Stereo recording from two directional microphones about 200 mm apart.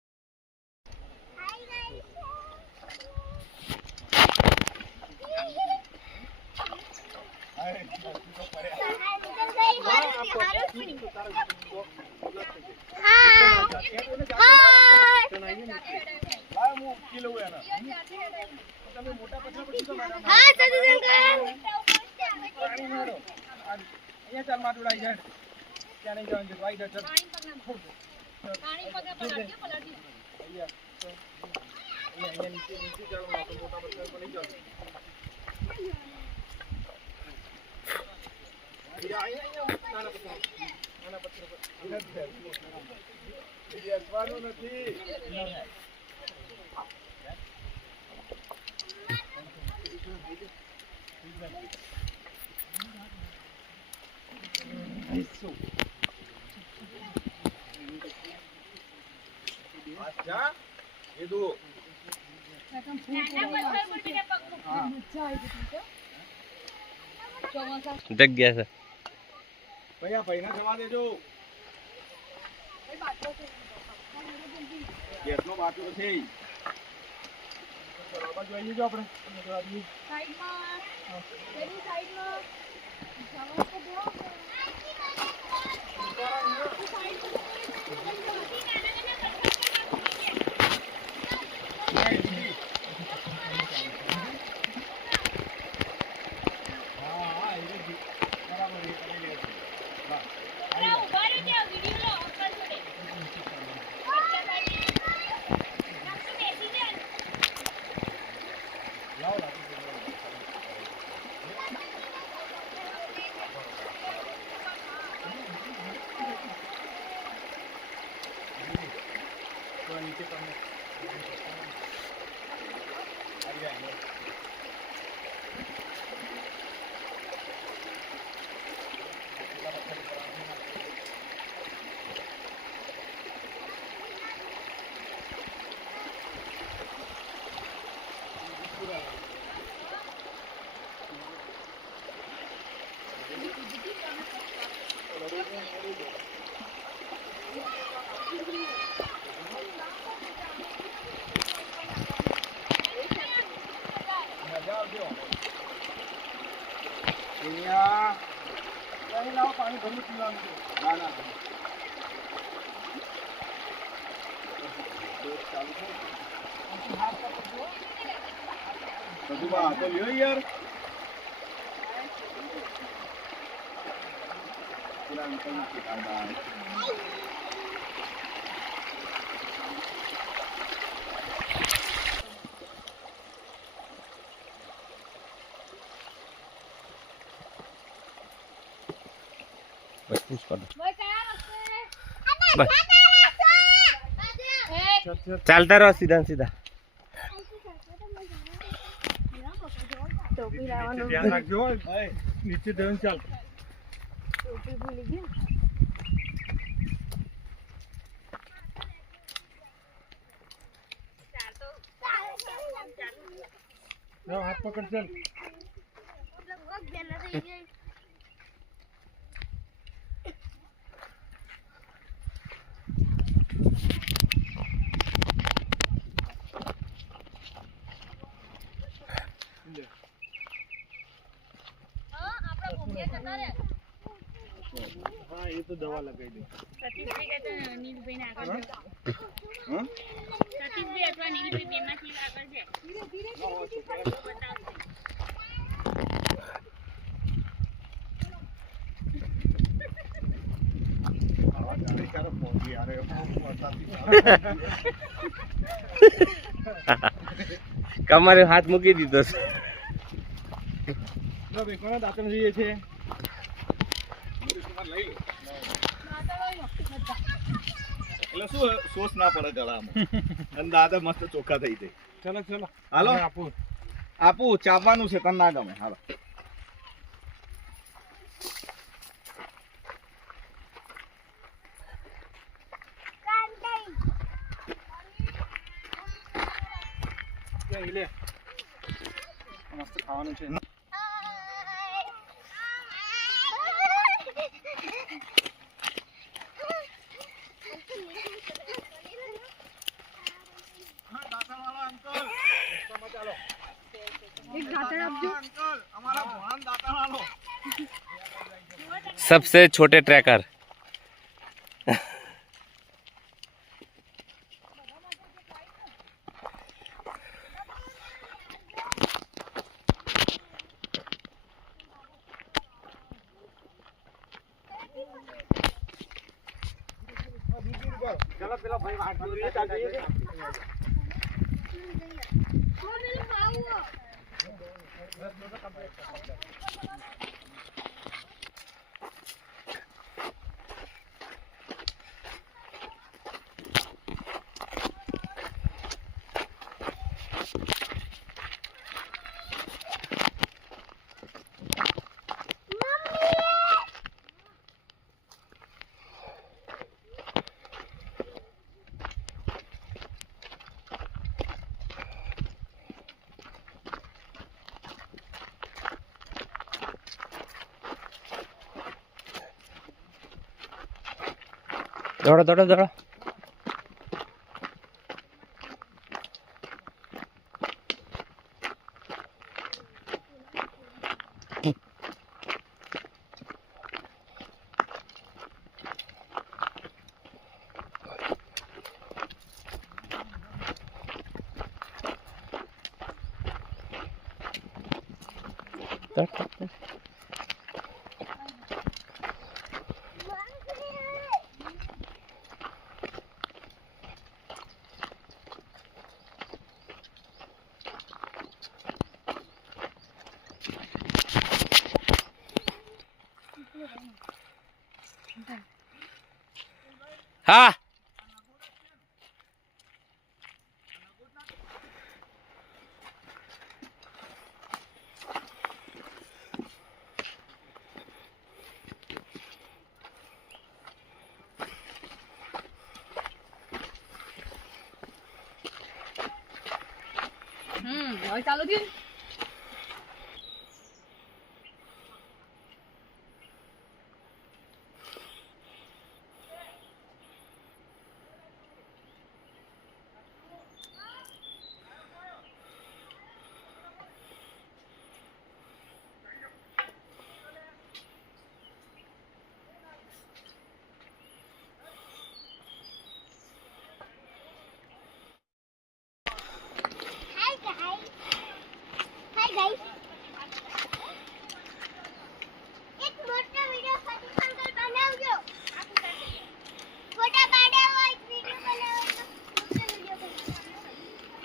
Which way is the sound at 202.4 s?
55° left (ahead or behind).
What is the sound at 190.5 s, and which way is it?
Speech, 35° left (ahead or behind).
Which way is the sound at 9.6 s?
30° right (ahead or behind).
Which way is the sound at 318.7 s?
10° left (ahead or behind).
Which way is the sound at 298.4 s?
40° right (ahead or behind).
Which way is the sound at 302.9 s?
15° right (ahead or behind).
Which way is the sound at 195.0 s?
20° left (ahead or behind).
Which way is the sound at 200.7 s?
5° left (ahead or behind).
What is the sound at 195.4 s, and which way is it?
Speech, centre (ahead or behind).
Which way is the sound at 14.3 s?
25° right (ahead or behind).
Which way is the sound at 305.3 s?
5° right (ahead or behind).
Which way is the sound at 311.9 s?
Centre (ahead or behind).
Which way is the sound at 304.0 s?
40° right (ahead or behind).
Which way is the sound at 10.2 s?
30° right (ahead or behind).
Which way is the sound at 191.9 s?
25° left (ahead or behind).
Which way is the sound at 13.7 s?
5° left (ahead or behind).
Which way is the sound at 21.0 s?
35° right (ahead or behind).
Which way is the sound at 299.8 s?
25° right (ahead or behind).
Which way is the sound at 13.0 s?
20° right (ahead or behind).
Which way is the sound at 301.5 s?
5° right (ahead or behind).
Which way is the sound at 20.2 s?
35° right (ahead or behind).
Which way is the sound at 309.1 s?
Centre (ahead or behind).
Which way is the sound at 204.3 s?
10° left (ahead or behind).